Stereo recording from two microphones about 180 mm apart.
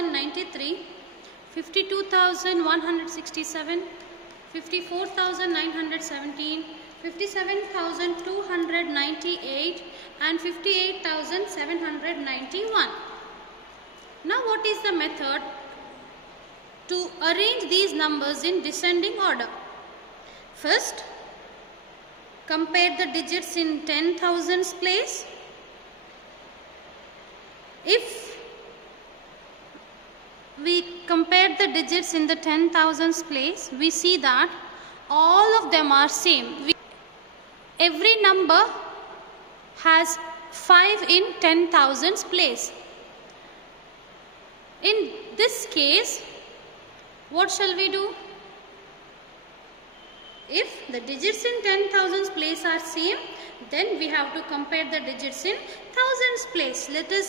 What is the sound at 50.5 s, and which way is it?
A woman's voice, 75° right (ahead or behind).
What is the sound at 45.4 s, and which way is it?
A woman's voice, 90° right.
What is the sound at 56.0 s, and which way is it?
A woman's voice, 85° right.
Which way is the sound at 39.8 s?
80° right.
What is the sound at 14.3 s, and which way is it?
A woman's voice, 85° right.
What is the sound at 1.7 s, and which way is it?
A woman's voice, 90° right.